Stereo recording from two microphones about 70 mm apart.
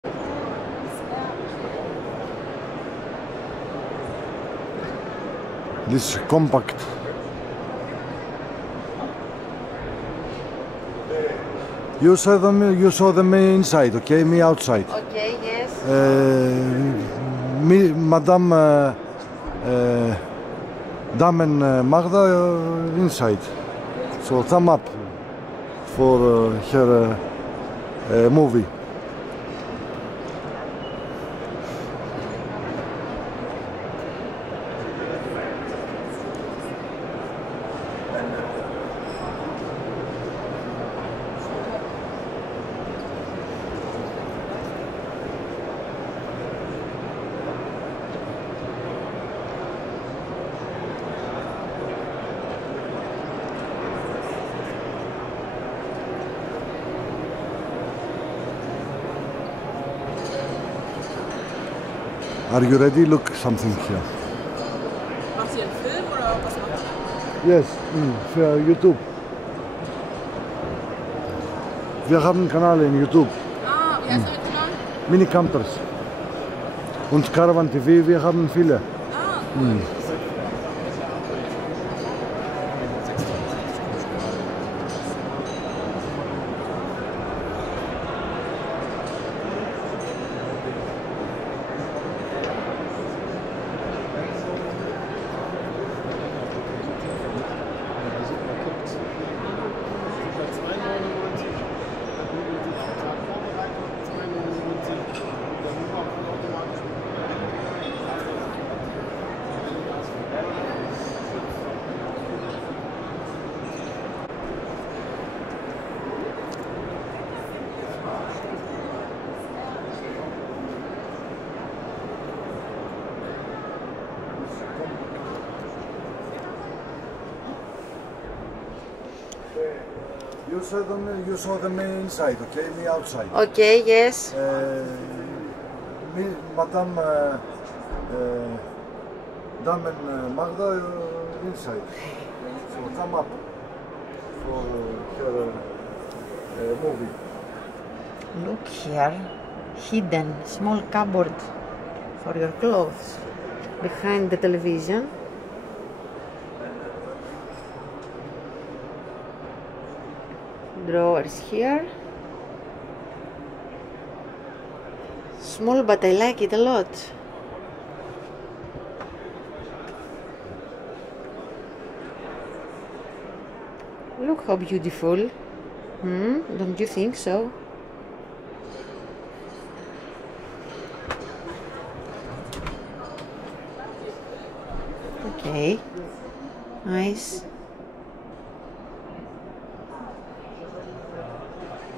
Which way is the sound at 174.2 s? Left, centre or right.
Centre.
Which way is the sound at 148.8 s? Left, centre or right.
Centre.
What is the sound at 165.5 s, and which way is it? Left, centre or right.
Speech, centre.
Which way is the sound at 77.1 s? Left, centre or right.
Centre.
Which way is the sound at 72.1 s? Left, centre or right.
Centre.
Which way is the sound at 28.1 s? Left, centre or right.
Centre.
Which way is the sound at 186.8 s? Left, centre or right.
Centre.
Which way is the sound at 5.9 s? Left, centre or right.
Centre.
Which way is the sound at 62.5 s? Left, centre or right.
Centre.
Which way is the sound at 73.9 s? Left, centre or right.
Right.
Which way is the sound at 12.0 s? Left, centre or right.
Centre.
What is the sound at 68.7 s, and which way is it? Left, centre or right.
Speech, centre.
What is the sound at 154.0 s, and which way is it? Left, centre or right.
A woman's voice, left.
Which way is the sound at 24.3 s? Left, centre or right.
Centre.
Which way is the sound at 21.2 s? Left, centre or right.
Centre.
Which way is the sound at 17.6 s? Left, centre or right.
Centre.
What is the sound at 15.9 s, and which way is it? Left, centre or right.
A man's voice, centre.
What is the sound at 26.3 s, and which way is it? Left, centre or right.
Speech, centre.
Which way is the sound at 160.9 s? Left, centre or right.
Left.